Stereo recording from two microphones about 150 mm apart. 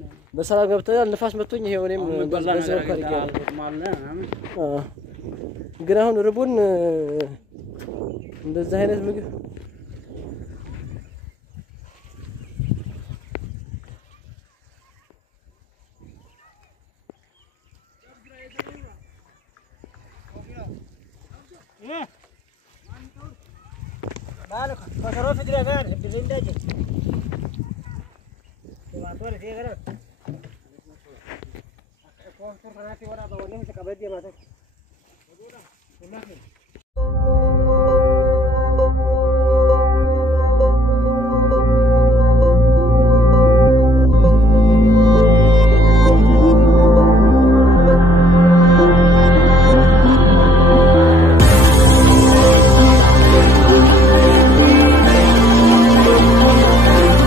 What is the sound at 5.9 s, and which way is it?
Speech, 5° right (ahead or behind).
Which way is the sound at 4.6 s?
15° right (ahead or behind).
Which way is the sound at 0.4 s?
20° right (ahead or behind).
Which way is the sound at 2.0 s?
35° right (ahead or behind).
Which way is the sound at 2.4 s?
55° right (ahead or behind).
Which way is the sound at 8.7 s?
10° right (ahead or behind).